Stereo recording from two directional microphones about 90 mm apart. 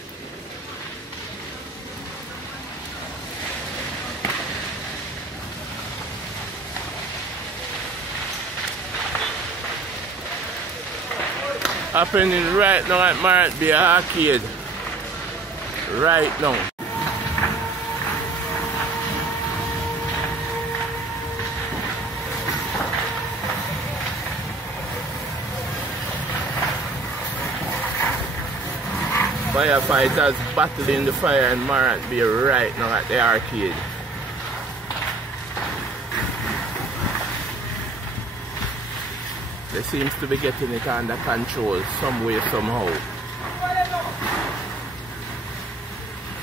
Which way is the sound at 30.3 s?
10° right (ahead or behind).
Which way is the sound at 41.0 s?
15° right (ahead or behind).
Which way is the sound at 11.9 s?
25° right (ahead or behind).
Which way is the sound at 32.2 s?
25° right (ahead or behind).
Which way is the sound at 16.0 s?
30° right (ahead or behind).